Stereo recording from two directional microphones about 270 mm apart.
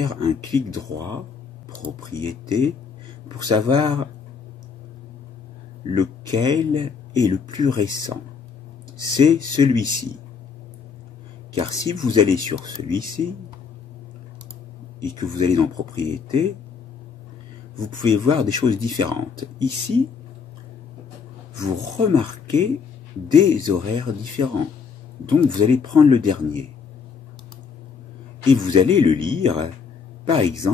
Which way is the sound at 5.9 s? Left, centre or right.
Centre.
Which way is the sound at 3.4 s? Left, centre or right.
Centre.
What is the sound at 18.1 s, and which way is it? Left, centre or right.
Speech, centre.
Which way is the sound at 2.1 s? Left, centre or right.
Centre.